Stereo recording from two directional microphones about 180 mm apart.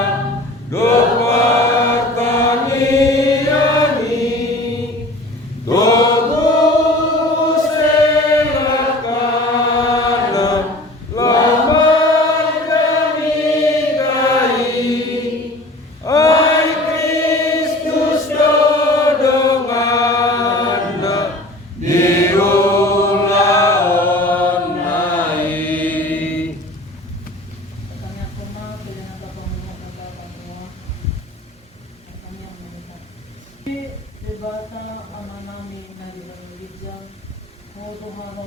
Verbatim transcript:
lupa kami yani, tubuh serahkan, lambat kami kai, ai Kristus dodongan, diulaon ai. Kami aku mau dengan Bapak Bapak semua. Kami yang menikah. Di bata amanami na di Bangladesh,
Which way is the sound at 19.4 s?
20° left (ahead or behind).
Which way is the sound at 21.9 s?
15° left (ahead or behind).